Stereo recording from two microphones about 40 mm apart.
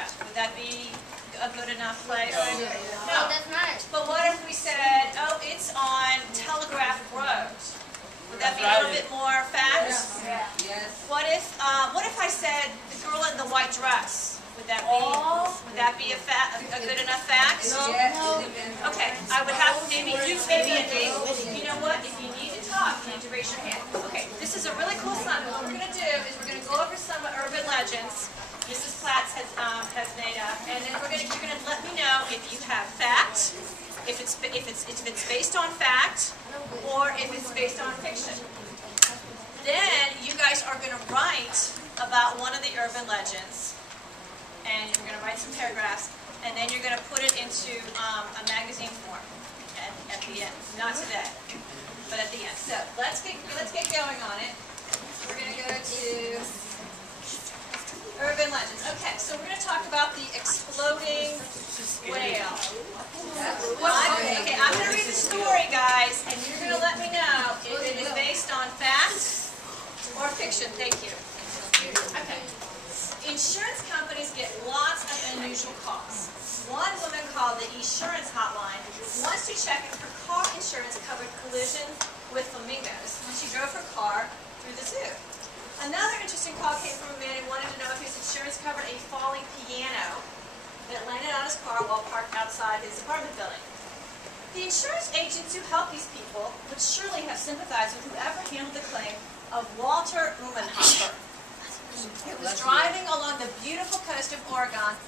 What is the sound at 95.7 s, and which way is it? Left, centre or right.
A woman's voice, centre.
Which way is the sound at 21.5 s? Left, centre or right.
Centre.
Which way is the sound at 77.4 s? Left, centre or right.
Centre.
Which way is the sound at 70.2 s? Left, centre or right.
Right.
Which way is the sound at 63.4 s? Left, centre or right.
Right.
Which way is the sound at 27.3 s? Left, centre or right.
Centre.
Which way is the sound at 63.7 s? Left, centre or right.
Centre.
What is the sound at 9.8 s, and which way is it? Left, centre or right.
A woman's voice, centre.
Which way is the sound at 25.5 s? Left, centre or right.
Right.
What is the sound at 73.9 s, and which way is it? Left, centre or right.
A woman's voice, centre.